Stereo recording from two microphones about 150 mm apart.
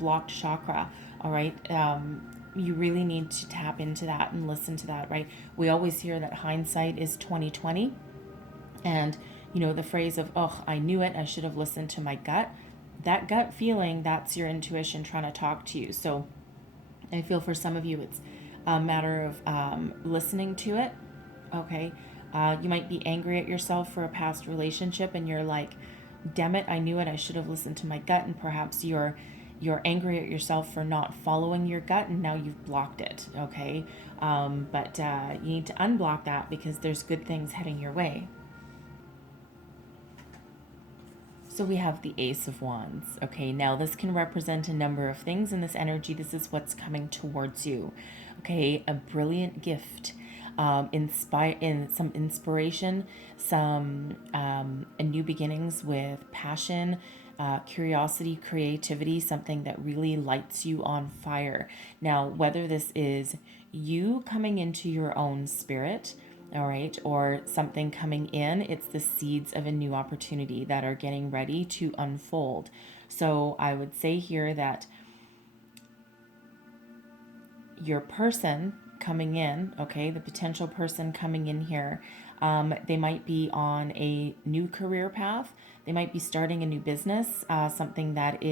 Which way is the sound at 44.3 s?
55° right (ahead or behind).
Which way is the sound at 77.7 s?
50° right (ahead or behind).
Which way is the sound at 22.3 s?
55° right (ahead or behind).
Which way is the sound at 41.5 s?
55° right (ahead or behind).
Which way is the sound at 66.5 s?
55° right (ahead or behind).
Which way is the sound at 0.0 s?
55° right (ahead or behind).